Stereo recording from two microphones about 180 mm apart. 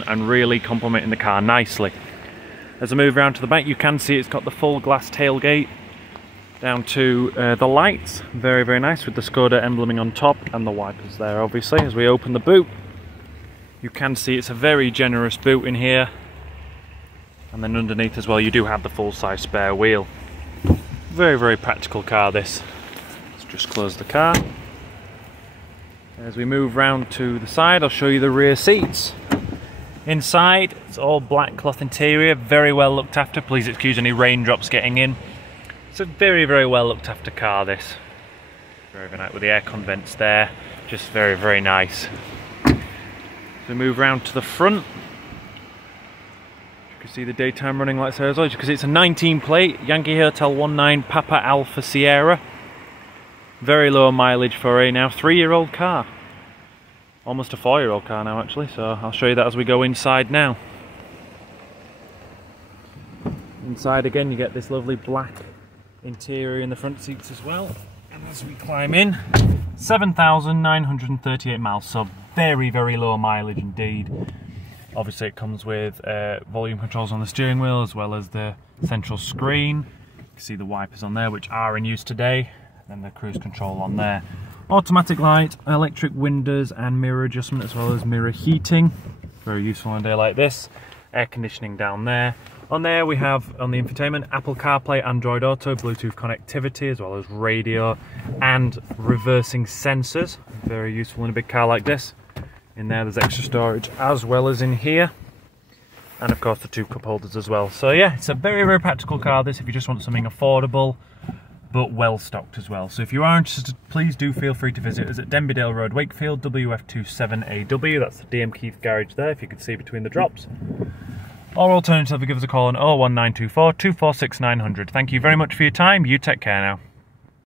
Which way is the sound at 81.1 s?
5° left (ahead or behind).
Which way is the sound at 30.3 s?
10° right (ahead or behind).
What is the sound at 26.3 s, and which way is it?
Speech, 15° left (ahead or behind).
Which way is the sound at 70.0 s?
Centre (ahead or behind).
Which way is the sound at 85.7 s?
15° left (ahead or behind).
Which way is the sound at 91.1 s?
Centre (ahead or behind).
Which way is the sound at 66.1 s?
25° right (ahead or behind).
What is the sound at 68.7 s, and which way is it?
Speech, 45° right (ahead or behind).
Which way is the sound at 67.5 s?
55° right (ahead or behind).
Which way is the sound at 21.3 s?
5° right (ahead or behind).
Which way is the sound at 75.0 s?
5° left (ahead or behind).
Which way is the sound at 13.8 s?
5° right (ahead or behind).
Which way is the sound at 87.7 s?
20° left (ahead or behind).